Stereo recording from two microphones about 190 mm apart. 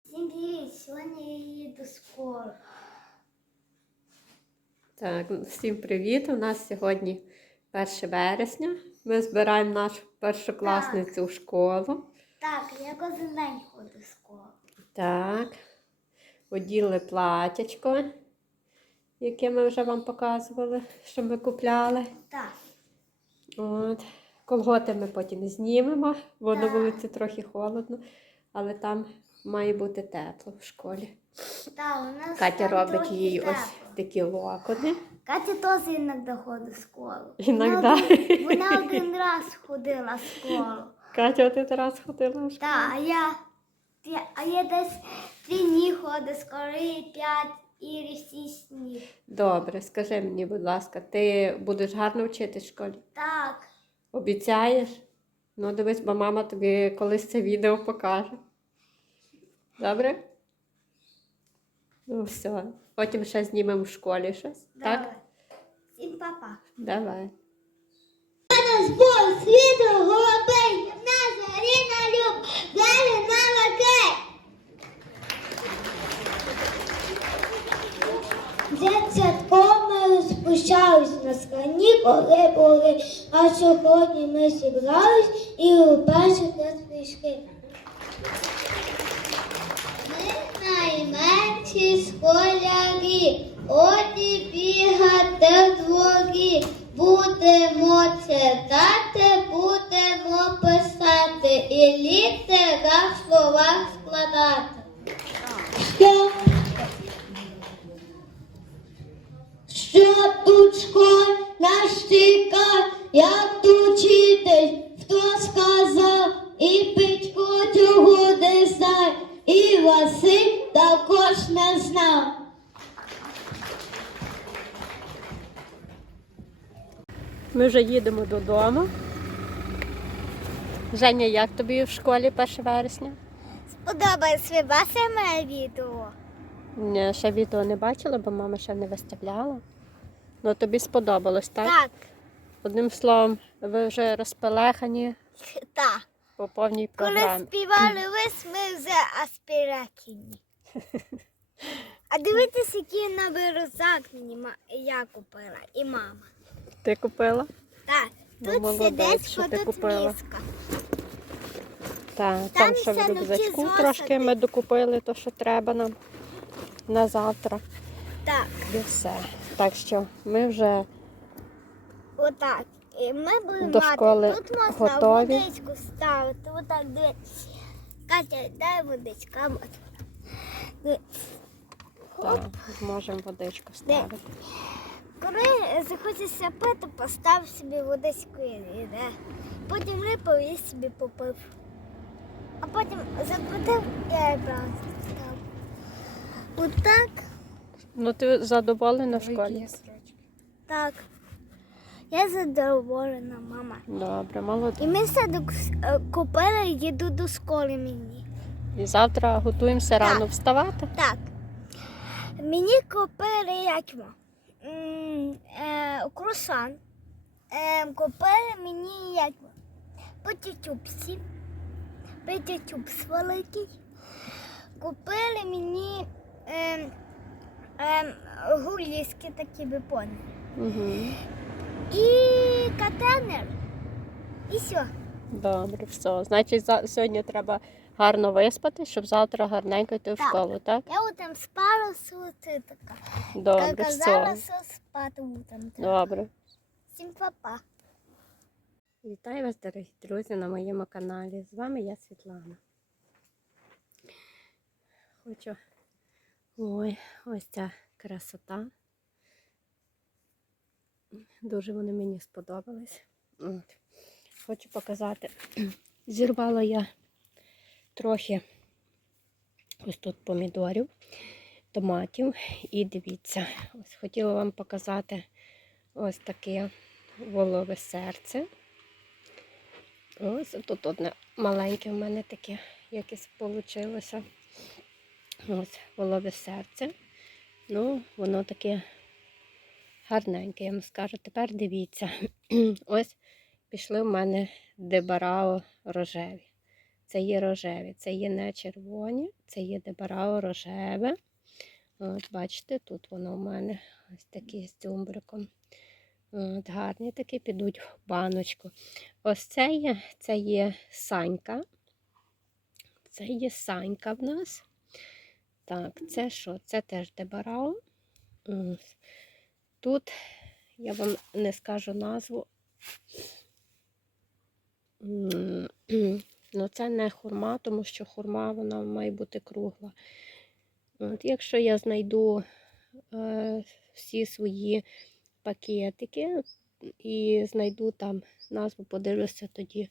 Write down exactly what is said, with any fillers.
Всім привіт! Сьогодні я їду скоро. Так, всім привіт! У нас сьогодні перше вересня. Ми збираємо нашу першокласницю в школу. Так, я кожен день ходжу в школу. Так. Оділи платячко, яке ми вже вам показували, що ми купляли. Так. От. Колготи ми потім знімемо, бо на вулиці трохи холодно, але там має бути тепло в школі. Так, у нас Катя робить їй тепло. Ось такі локони. Катя теж іноді ходить в школу. Іноді? Вона один раз ходила в школу. Катя один раз ходила в школу? Так, а я, а я десь три дні ходить, скоро і п'ять, і шість днів. Добре, скажи мені, будь ласка, ти будеш гарно вчитись в школі? Так. Обіцяєш? Ну, дивись, бо мама тобі колись це відео покаже. Добре? Ну, все. Потім ще знімемо в школі щось, давай. Так? Всім па-па. Давай. На збор світу голубий, на зарі на люб, далі на лакей. Десятком ми розпущались на скані, коли були, а сьогодні ми зібрались і у перший клас прийшли. Найменші школярі, оді бігати в дворі, будемо читати, будемо писати і літера в словах складати. Що тут школа наш чекає, як тут вчитель, хто сказав, і Петько цього не знає, і Василь також не знав. Ми вже їдемо додому. Женя, як тобі в школі перше вересня? Сподобалось, ви бачили моє відео? Ні, ще відео не бачила, бо мама ще не виставляла. Ну тобі сподобалось, так? Так. Одним словом, ви вже розпелехані? Так. По повній програмі. Коли співали весь, ми вже аспіракіні. А дивіться, який новий рюкзак мені я купила і мама. Ти купила? Так. Тут ну, сидить фототміска. Так, там, там ще в рюкзачку трошки ми докупили те, що треба нам на завтра. Так. І все. Так що ми вже отак. І ми будемо до школи мати. Тут можна готові. Водичку ставити. Отак, дивіться. Катя, дай водичку. Так, можемо водичку ставити. Коли захочеться пити, постав собі водичку і да. Потім випив і собі попив. А потім закрутив і обратно став. Отак. Ну ти задоволена в школі? Так. Я задоволена, мама. Добре, молодець. І ми садок купили і їду до школи мені. І завтра готуємося так. рано вставати? Так. Мені купили якмо. Е, круасан. Е, купили мені якмо. Потітюпсі. Потітюпс великий. Купили мені е, е, гуліски такі випони. Угу. І контейнер. І все. Добре, все. Значить, за... сьогодні треба гарно виспати, щоб завтра гарненько йти в так. школу, так? Я утром спала, це така. Добре, все. Казалася спати утром. Добре. Всім па-па. Вітаю вас, дорогі друзі, на моєму каналі. З вами я, Світлана. Хочу... Ой, ось ця красота. Дуже вони мені сподобались. От. Хочу показати. Зірвала я трохи ось тут помідорів, томатів. І дивіться, ось хотіла вам показати ось таке волове серце. Ось тут одне маленьке в мене таке якесь вийшло. Ось волове серце. Ну, воно таке гарненьке, я вам скажу. Тепер дивіться, ось пішли в мене дебарао рожеві. Це є рожеві, це є не червоні, це є дебарао рожеве. От, бачите, тут воно в мене ось такі з дзюмбриком. От, гарні такі, підуть в баночку. Ось це є, це є санька. Це є санька в нас. Так, це що? Це теж дебарао. Ось. Тут я вам не скажу назву. Ну, це не хурма, тому що хурма, вона має бути кругла. От, якщо я знайду е, всі свої пакетики і знайду там назву, подивлюся, тоді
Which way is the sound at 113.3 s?
Centre (ahead or behind).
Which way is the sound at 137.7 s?
20° right (ahead or behind).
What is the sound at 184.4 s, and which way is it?
Speech, 55° left (ahead or behind).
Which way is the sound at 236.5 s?
15° right (ahead or behind).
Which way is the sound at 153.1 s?
50° left (ahead or behind).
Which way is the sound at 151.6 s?
Centre (ahead or behind).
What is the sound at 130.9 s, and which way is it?
Speech, centre (ahead or behind).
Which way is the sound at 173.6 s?
20° left (ahead or behind).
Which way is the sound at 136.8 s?
Centre (ahead or behind).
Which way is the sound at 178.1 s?
65° left (ahead or behind).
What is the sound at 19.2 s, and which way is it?
A woman's voice, 5° right (ahead or behind).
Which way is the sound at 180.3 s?
55° left (ahead or behind).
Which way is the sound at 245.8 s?
Centre (ahead or behind).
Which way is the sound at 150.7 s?
15° right (ahead or behind).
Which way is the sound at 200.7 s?
10° left (ahead or behind).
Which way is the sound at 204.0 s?
5° left (ahead or behind).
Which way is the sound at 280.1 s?
Centre (ahead or behind).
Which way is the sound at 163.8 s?
Centre (ahead or behind).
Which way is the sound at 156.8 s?
5° right (ahead or behind).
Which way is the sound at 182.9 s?
5° right (ahead or behind).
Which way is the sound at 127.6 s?
25° right (ahead or behind).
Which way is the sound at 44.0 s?
10° left (ahead or behind).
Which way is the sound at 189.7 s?
45° left (ahead or behind).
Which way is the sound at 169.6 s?
15° left (ahead or behind).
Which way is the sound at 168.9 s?
5° left (ahead or behind).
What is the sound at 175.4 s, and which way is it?
Speech, 55° left (ahead or behind).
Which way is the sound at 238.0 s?
5° right (ahead or behind).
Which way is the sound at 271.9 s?
5° left (ahead or behind).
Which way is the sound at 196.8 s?
45° left (ahead or behind).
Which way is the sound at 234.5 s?
10° left (ahead or behind).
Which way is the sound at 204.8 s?
15° left (ahead or behind).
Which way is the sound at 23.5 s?
Centre (ahead or behind).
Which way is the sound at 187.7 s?
15° left (ahead or behind).